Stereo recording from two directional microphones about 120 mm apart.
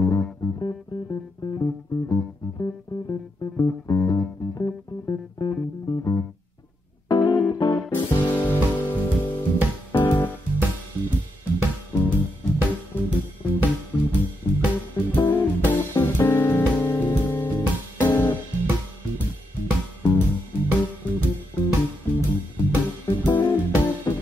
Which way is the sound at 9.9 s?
35° left (ahead or behind).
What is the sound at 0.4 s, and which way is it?
Music, 35° left (ahead or behind).